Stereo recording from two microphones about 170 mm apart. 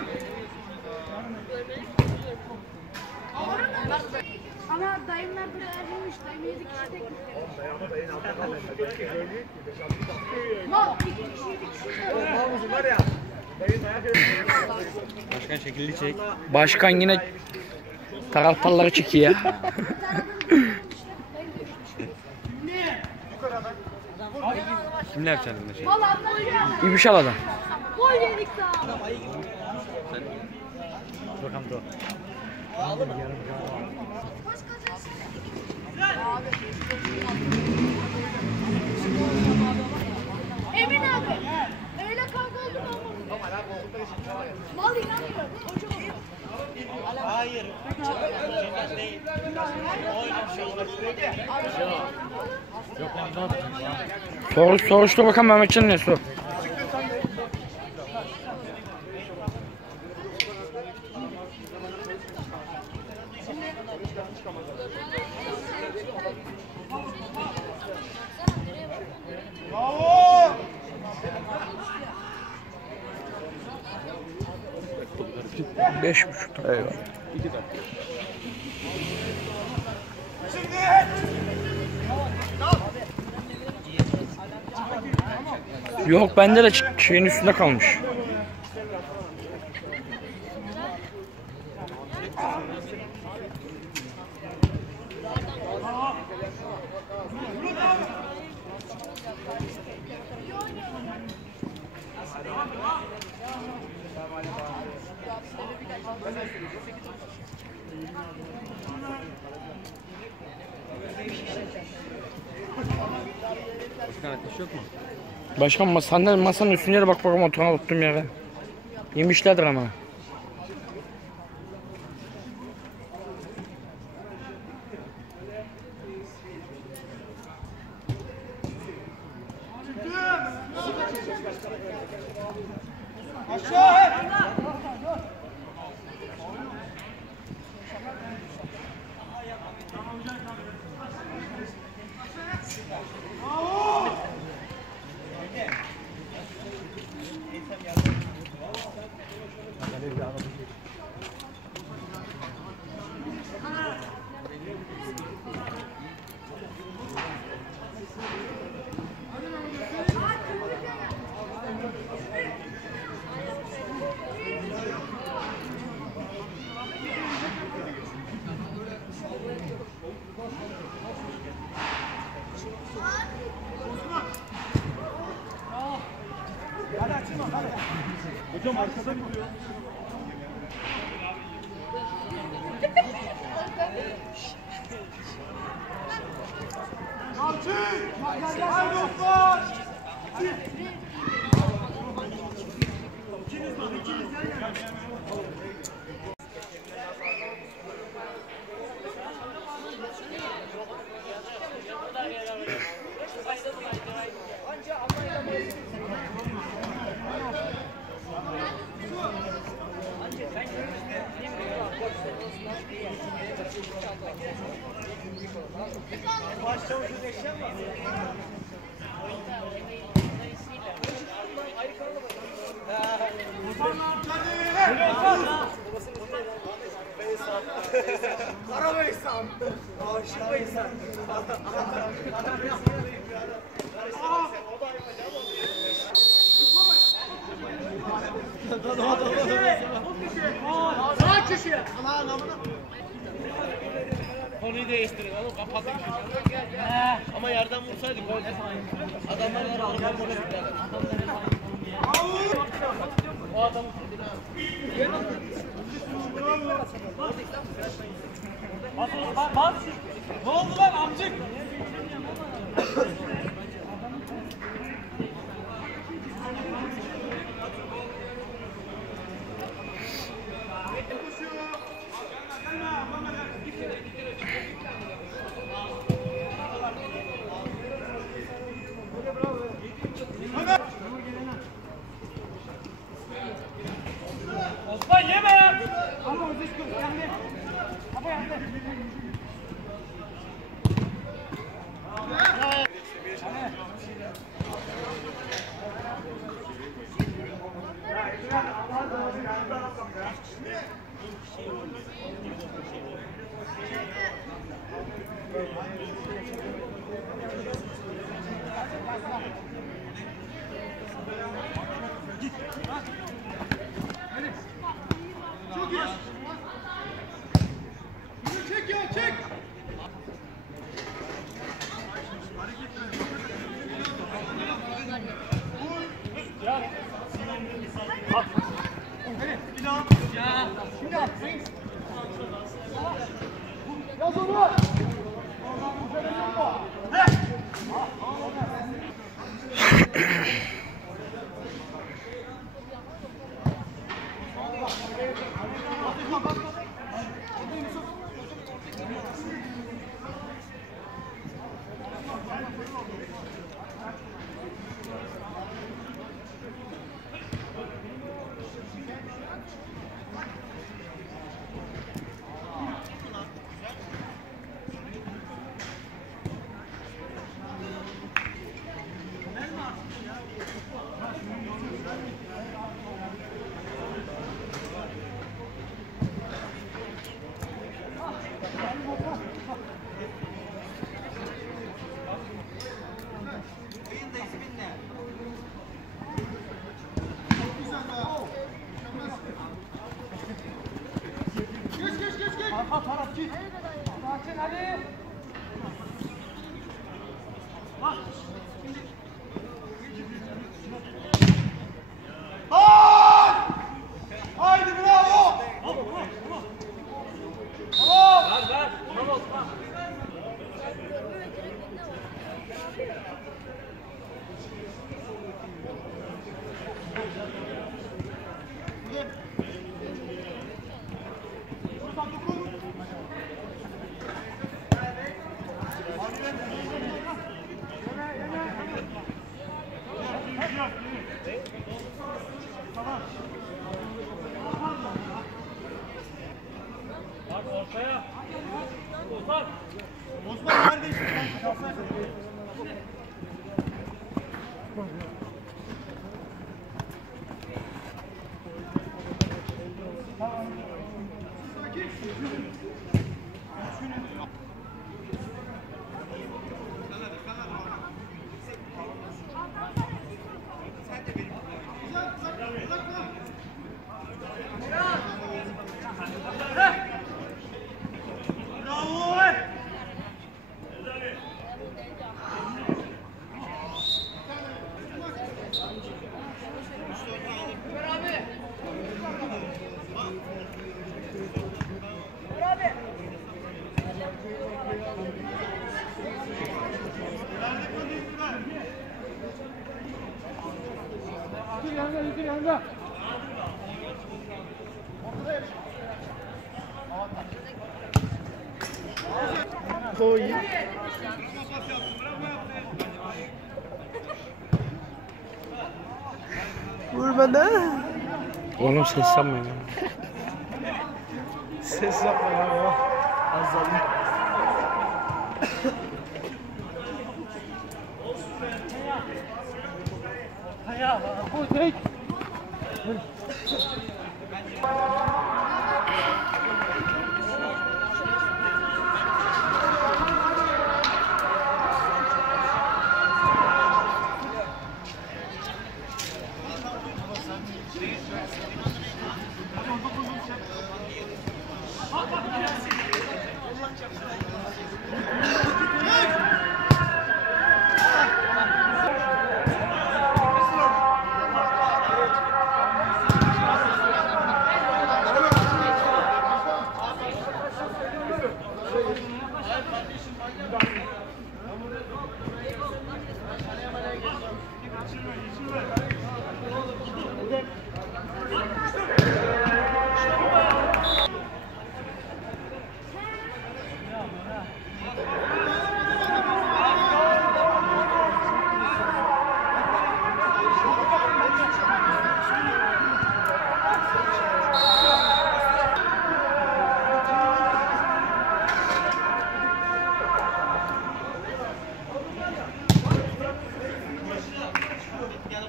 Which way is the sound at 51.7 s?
40° left (ahead or behind).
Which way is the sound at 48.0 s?
55° left (ahead or behind).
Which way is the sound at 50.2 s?
50° left (ahead or behind).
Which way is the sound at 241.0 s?
50° left (ahead or behind).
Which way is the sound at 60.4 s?
55° left (ahead or behind).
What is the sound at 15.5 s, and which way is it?
Speech, 70° left (ahead or behind).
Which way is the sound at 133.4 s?
40° left (ahead or behind).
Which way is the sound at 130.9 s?
50° left (ahead or behind).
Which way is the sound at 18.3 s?
25° left (ahead or behind).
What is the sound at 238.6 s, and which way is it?
Speech, 45° left (ahead or behind).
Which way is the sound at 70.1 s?
10° right (ahead or behind).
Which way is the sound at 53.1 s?
25° left (ahead or behind).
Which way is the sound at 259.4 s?
20° left (ahead or behind).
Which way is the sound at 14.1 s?
10° left (ahead or behind).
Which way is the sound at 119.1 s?
20° left (ahead or behind).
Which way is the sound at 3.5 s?
60° left (ahead or behind).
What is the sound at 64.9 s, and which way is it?
Chatter, 60° left (ahead or behind).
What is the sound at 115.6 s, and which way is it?
Speech, 25° left (ahead or behind).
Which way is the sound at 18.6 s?
35° left (ahead or behind).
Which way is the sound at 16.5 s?
10° left (ahead or behind).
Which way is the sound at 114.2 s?
30° left (ahead or behind).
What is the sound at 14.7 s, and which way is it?
Speech, 45° left (ahead or behind).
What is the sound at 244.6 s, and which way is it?
Speech, 60° left (ahead or behind).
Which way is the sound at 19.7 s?
15° left (ahead or behind).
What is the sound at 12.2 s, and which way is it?
Speech, 65° left (ahead or behind).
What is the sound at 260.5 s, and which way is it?
A man's voice, 40° left (ahead or behind).